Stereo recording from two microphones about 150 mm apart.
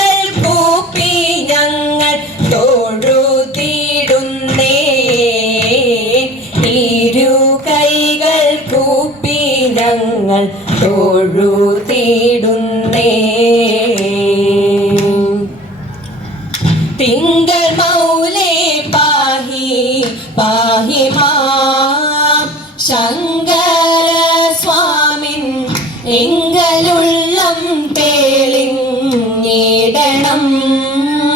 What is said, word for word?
കൂപ്പി ഞങ്ങൾ തൊഴുതിടുന്നേ ഇരു കൈകൾ കൂപ്പി ഞങ്ങൾ തൊഴുതിടുന്നേ തിങ്കൾ മൗലേ പാഹി പാഹി മാം ശങ്കര സ്വാമിൻ എങ്കലുള്ളം തേളിഞ്ഞിടണം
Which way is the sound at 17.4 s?
40° left (ahead or behind).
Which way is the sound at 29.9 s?
25° left (ahead or behind).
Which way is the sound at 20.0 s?
35° left (ahead or behind).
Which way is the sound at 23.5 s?
30° left (ahead or behind).